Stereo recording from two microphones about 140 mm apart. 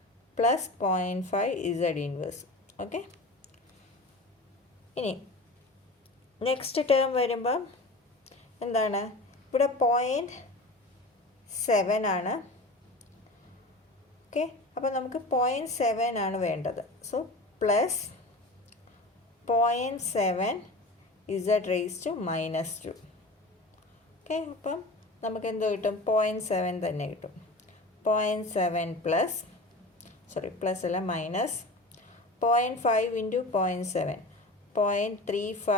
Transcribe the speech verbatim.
plus zero point five Z inverse. Okay. ഇനി next term വരുമ്പം എന്താണ്, ഇവിടെ പോയിൻറ്റ് സെവൻ ആണ്. ഓക്കെ, അപ്പോൾ നമുക്ക് പോയിൻറ്റ് സെവൻ ആണ് വേണ്ടത്. So plus point seven Z raise to minus two. Okay, അപ്പം നമുക്ക് എന്തോ കിട്ടും, പോയിൻറ്റ് സെവൻ തന്നെ കിട്ടും. Point seven plus sorry plus അല്ല minus point five into point seven point three five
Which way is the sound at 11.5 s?
60° left (ahead or behind).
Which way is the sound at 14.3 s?
60° left (ahead or behind).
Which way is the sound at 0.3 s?
55° left (ahead or behind).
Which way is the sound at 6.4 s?
45° left (ahead or behind).